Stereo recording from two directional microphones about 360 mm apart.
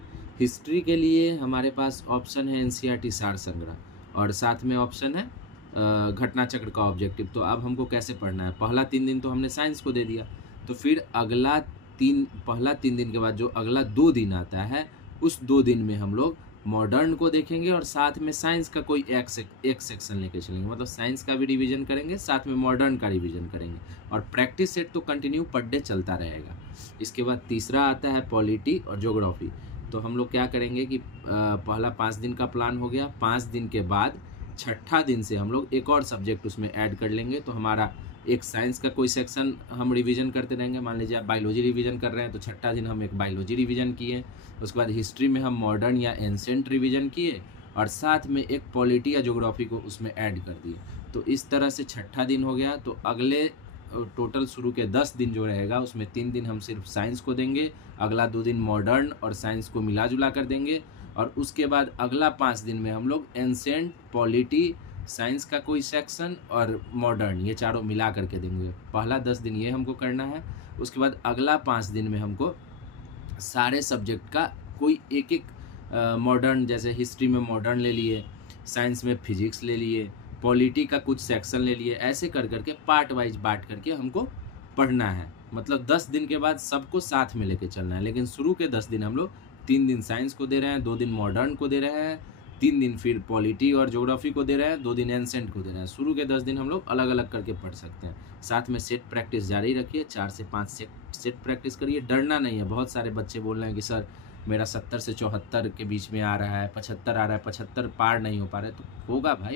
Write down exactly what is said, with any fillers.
History के लिए हमारे पास ऑप्शन है एनसीईआरटी सार संग्रह और साथ में ऑप्शन है घटना चक्र का ऑब्जेक्टिव। तो अब हमको कैसे पढ़ना है? पहला तीन दिन तो हमने साइंस को दे दिया, तो फिर अगला तीन पहला तीन दिन के बाद जो अगला दो दिन आता है उस दो दिन में हम लोग मॉडर्न को देखेंगे और साथ में साइंस का कोई एक से, एक सेक्शन लेके चलेंगे। मतलब साइंस का भी रिवीजन करेंगे, साथ में मॉडर्न का रिवीजन करेंगे और प्रैक्टिस सेट तो कंटिन्यू पर डे चलता रहेगा। इसके बाद तीसरा आता है पॉलिटी और ज्योग्राफी। तो हम लोग क्या करेंगे कि पहला पाँच दिन का प्लान हो गया, पाँच दिन के बाद छठा दिन से हम लोग एक और सब्जेक्ट उसमें ऐड कर लेंगे। तो हमारा एक साइंस का कोई सेक्शन हम रिवीजन करते रहेंगे। मान लीजिए आप बायोलॉजी रिवीजन कर रहे हैं तो छठा दिन हम एक बायोलॉजी रिवीजन किए, उसके बाद हिस्ट्री में हम मॉडर्न या एंसेंट रिवीजन किए और साथ में एक पॉलिटी या ज्योग्राफी को उसमें ऐड कर दिए। तो इस तरह से छठा दिन हो गया। तो अगले टोटल शुरू के दस दिन जो रहेगा उसमें तीन दिन हम सिर्फ साइंस को देंगे, अगला दो दिन मॉडर्न और साइंस को मिला जुला कर देंगे और उसके बाद अगला पाँच दिन में हम लोग एंसेंट, पॉलिटी, साइंस का कोई सेक्शन और मॉडर्न ये चारों मिला करके देंगे। पहला दस दिन ये हमको करना है। उसके बाद अगला पाँच दिन में हमको सारे सब्जेक्ट का कोई एक एक मॉडर्न, जैसे हिस्ट्री में मॉडर्न ले लिए, साइंस में फिजिक्स ले लिए, पॉलिटी का कुछ सेक्शन ले लिए, ऐसे कर करके पार्ट वाइज बांट करके हमको पढ़ना है। मतलब दस दिन के बाद सबको साथ में लेके चलना है। लेकिन शुरू के दस दिन हम लोग तीन दिन साइंस को दे रहे हैं, दो दिन मॉडर्न को दे रहे हैं, तीन दिन फिर पॉलिटी और ज्योग्राफी को दे रहे हैं, दो दिन एंसेंट को दे रहे हैं। शुरू के दस दिन हम लोग अलग अलग करके पढ़ सकते हैं। साथ में सेट प्रैक्टिस जारी रखिए, चार से पाँच सेट सेट प्रैक्टिस करिए, डरना नहीं है। बहुत सारे बच्चे बोल रहे हैं कि सर मेरा सत्तर से चौहत्तर के बीच में आ रहा है, पचहत्तर आ रहा है, पचहत्तर पार नहीं हो पा रहा है। तो होगा भाई,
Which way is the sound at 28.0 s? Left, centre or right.
Centre.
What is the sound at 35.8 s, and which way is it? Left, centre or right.
Speech, left.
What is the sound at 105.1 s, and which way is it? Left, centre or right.
Speech, left.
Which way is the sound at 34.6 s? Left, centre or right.
Centre.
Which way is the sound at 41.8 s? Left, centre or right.
Left.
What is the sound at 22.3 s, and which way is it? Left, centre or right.
Speech, centre.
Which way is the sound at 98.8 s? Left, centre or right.
Left.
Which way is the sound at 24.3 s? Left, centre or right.
Centre.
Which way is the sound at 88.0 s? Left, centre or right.
Left.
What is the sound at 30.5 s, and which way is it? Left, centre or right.
Speech, left.